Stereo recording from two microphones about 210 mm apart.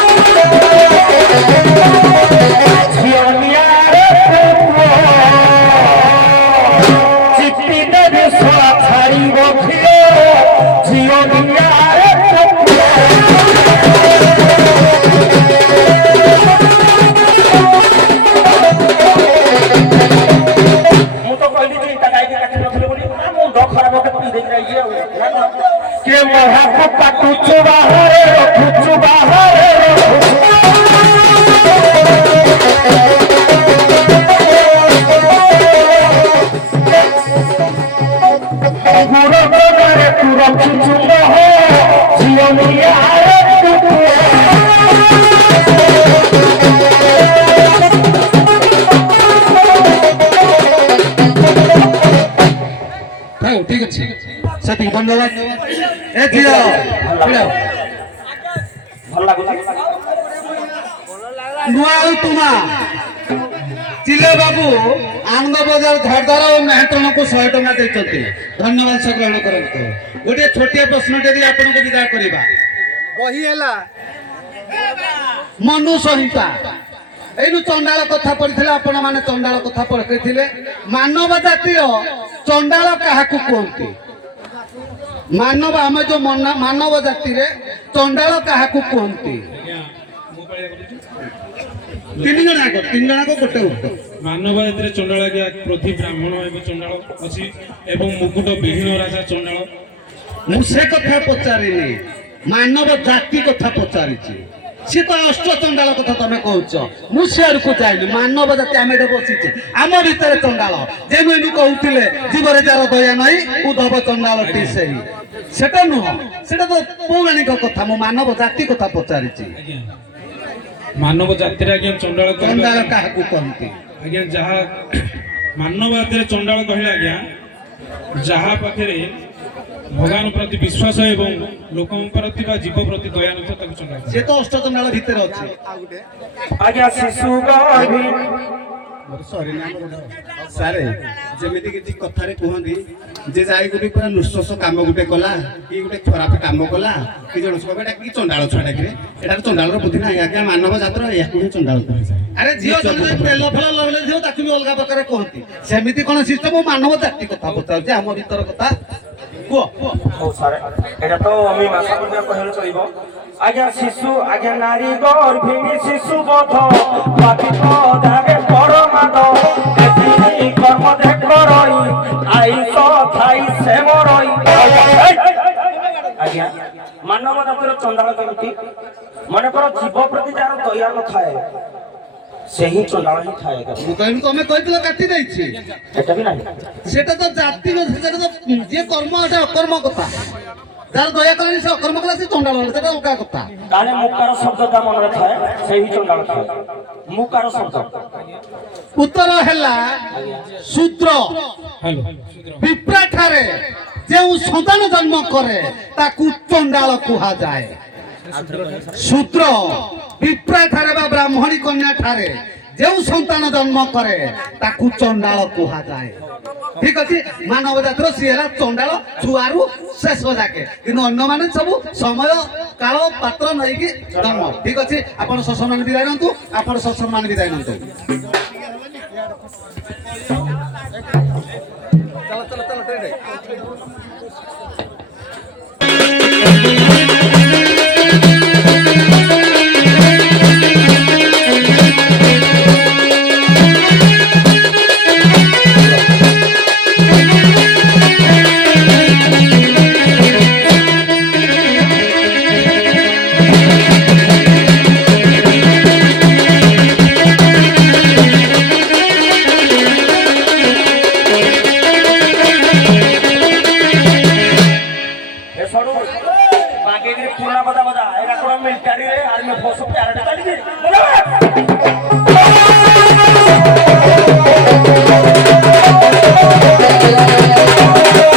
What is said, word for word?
ঠিক আছে সেটি ধন্যবাদ এ জিয়া ভাল লাগুছে নুয়া তুমা চিলে বাবু আনন্দ বাজার ধারদার ও মেহটনকু শহে টাকা ଦେଇଛନ୍ତି ধন্যবাদ গ্রহণ କରନ୍ତୁ গোটে ছোটিয়া প্রশ্নଟେ দিয়ে আপনাকে বিদায় করিবা বহি হেলা মনু সংহিতা এইনু চন্ডাଳ কথা পড়িଥିଲେ ଆପଣ মানে চন্ডাଳ কথা পড়ିଥିଲେ ମାନବ ଜାତିର চন্ডাଳ କାହାକୁ କୁହନ୍ତି ମାନବ ଆମ ଯୋ ମାନବ ଜାତିରେ ଚଣ୍ଡାଳ କାହାକୁ କୁହନ୍ତି ତିନି ଜଣ ଆଗ ତିନି ଜଣ ଆଗ ଗୋଟେ ଉତ୍ତର ମାନବ ଜାତିରେ ଚଣ୍ଡାଳ କି ପ୍ରତି ବ୍ରାହ୍ମଣ ଏବଂ ଚଣ୍ଡାଳ ଅଛି ଏବଂ ମୁକୁଟ ବିହୀନ ରାଜା ଚଣ୍ଡାଳ ମୁଁ ସେ କଥା ପଚାରିନି ମାନବ ଜାତି କଥା ପଚାରିଛି সে তো অষ্ট চন্ডাল কথা তুমি কହୁଛ ମୁଁ ସିଆଡ଼କୁ ଯାଇନି ମାନବ ଜାତି ଆମେ ଏଠି ବସିଛେ ଆମ ଭିତରେ ଚଣ୍ଡାଳ ଯେମିତି କହୁଥିଲେ ଜୀବରେ ଯାର ଦୟା ନାହିଁ ଉଦ୍ଧବ ଚଣ୍ଡାଳଟି ସେଇ ସେଟା ନୁହଁ ସେଟା ତ ପୌରାଣିକ କଥା ମୁଁ ମାନବ ଜାତି କଥା ପଚାରିଛି ମାନବ ଜାତିରେ ଆଜ୍ଞା ଚଣ୍ଡାଳ ଚଣ୍ଡାଳ କାହାକୁ କହନ୍ତି ଆଜ୍ଞା ଯାହା ମାନବ ଜାତିରେ ଚଣ୍ଡାଳ କହିଲେ ଆଜ୍ଞା ଯାହା ପାଖରେ ভগবান প্রতি বিশ্বাস এবং লোকম প্রতি বা জীব প্রতি দয়া নথ তাকে চন্ডাল সে তো অষ্ট চন্ডাল ভিতরে আছে আজ্ঞা শিশু গর্ভী সরি নাম সারে যেমিতি কিছু কথারে কুহନ୍ତି যে যাই গুটি পুরা নুসস কাম গুটে কলা কি গুটে খরাপ কাম কলা কি জন সবেটা কি চন্ডাল ছড়া কি এটা চন্ডালর বুদ্ধি না আজ্ঞা মানব জাতর ইয়াকু চন্ডাল কইছে আরে জিও যদি তেল ফল লবলে দিও তাকু অলগা প্রকারে কুহନ୍ତି সেমিতি কোন সিস্টেম মানব জাতি কথা বতাউছে ଆମ ভিতর কথা এটা তো আমি ভাষা করে কহিলে চলিব আজ্ঞা শিশু আজ্ঞা নারী গর্ভিণী শিশু বধ পাপিত দাগে পরমাদ এতি কর্ম দেখ রই আইস খাই সে মরই আজ্ঞা মানব জাতির চন্ডাল কেমতি মনে কর জীব প্রতি যার দয়া নথায় সেই চন্ডাল হি খায় ମୁଁ କହିବି ତମେ କହିଥିଲ କାଟି ଦେଇଛି এটা ବି ନାହିଁ সেটা তো জাতি সেটা তো যে কর্ম এটা অকর্ম কথা যার দয়া করেনি সে অকর্ম কলা সে চন্ডাল সেটা অলগা কথা তাহলে মুকার শব্দটা মনে রাখে সেই চন্ডাল খায় মুকার শব্দ উত্তর হেলা শূদ্র হ্যালো বিপ্রাঠারে যে সন্তান জন্ম করে তাকু চন্ডাল কুহা যায় শূদ্র বিপ্রায় ঠারে বা ব্রাহ্মণী কন্যা ঠারে যে সন্তান জন্ম করে তাকু চন্ডাল কুহা যায় ঠিক আছে মানব জাতির সি হল চন্ডাল ছুয়ারু শেষ যাকে কিন্তু অন্য মানে সবু সময় কাল পাত্র নইকি জন্ম ঠিক আছে আপন সম্মান বিদায় নন্তু আপন সম্মান বিদায় নন্তু চলো চলো চলো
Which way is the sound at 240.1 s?
45° left (ahead or behind).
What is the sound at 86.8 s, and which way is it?
A man's voice, 25° left (ahead or behind).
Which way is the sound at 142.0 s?
35° left (ahead or behind).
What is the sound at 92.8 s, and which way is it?
A man's voice, 35° left (ahead or behind).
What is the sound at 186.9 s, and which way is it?
A man's voice, 55° right (ahead or behind).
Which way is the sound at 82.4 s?
20° right (ahead or behind).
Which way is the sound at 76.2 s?
20° left (ahead or behind).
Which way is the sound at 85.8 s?
20° right (ahead or behind).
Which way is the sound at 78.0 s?
20° right (ahead or behind).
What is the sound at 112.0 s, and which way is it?
A man's voice, 30° left (ahead or behind).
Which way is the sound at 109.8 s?
10° right (ahead or behind).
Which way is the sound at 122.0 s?
45° left (ahead or behind).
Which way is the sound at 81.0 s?
25° left (ahead or behind).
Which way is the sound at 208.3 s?
50° right (ahead or behind).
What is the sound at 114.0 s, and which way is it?
A man's voice, 30° left (ahead or behind).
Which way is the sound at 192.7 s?
25° left (ahead or behind).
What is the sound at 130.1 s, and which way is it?
A man's voice, 40° left (ahead or behind).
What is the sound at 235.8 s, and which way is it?
Music, 10° right (ahead or behind).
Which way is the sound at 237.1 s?
45° left (ahead or behind).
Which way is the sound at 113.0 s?
15° right (ahead or behind).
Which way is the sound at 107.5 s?
25° right (ahead or behind).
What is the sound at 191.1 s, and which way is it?
A man's voice, 25° left (ahead or behind).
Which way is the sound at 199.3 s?
20° left (ahead or behind).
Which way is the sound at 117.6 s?
30° left (ahead or behind).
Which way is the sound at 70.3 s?
35° left (ahead or behind).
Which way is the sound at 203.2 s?
20° left (ahead or behind).